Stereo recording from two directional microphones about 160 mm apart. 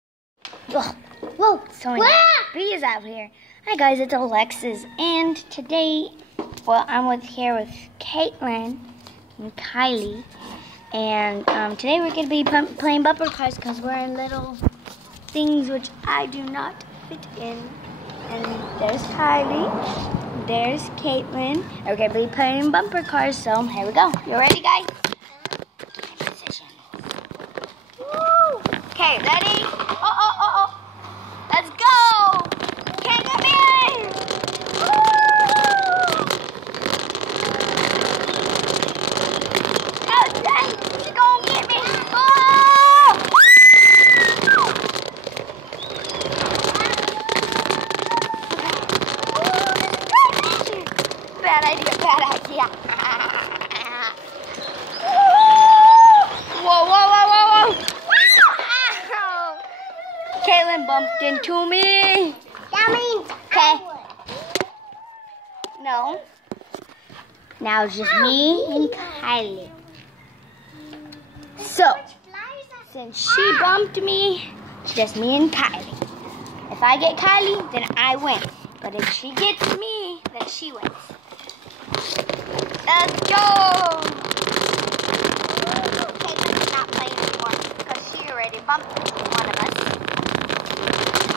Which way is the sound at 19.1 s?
15° left (ahead or behind).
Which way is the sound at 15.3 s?
15° left (ahead or behind).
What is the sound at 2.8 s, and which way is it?
A woman's voice, 10° left (ahead or behind).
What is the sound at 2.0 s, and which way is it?
A child's voice, 20° left (ahead or behind).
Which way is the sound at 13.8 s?
20° left (ahead or behind).